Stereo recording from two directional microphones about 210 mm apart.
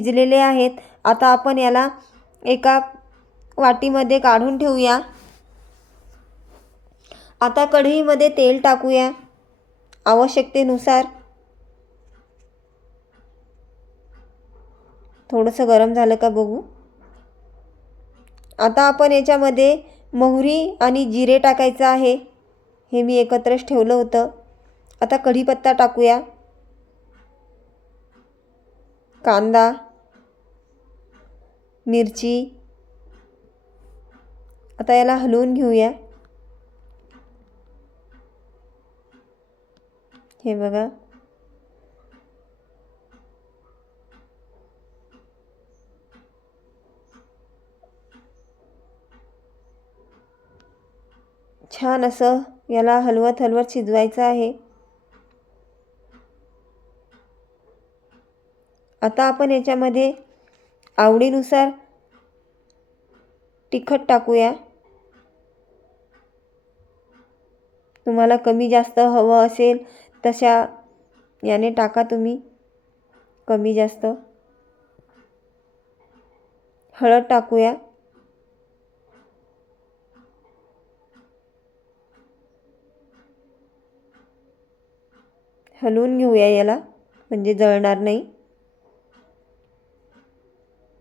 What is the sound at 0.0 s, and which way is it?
A woman's voice, 10° left (ahead or behind).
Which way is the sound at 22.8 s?
Centre (ahead or behind).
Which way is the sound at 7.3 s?
Centre (ahead or behind).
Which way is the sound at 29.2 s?
Centre (ahead or behind).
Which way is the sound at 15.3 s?
Centre (ahead or behind).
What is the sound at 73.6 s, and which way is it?
Speech, 5° left (ahead or behind).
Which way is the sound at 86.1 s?
10° left (ahead or behind).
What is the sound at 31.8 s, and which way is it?
A woman's voice, centre (ahead or behind).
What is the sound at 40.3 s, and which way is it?
Speech, 5° left (ahead or behind).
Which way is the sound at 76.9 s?
5° left (ahead or behind).